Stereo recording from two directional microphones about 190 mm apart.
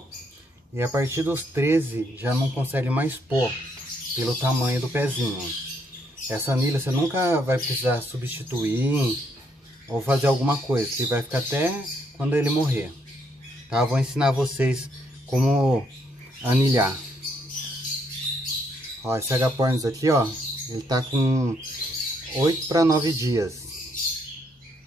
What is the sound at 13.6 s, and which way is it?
Speech, 5° right (ahead or behind).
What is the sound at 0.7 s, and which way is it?
Speech, 15° right (ahead or behind).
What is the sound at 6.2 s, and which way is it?
Speech, 10° right (ahead or behind).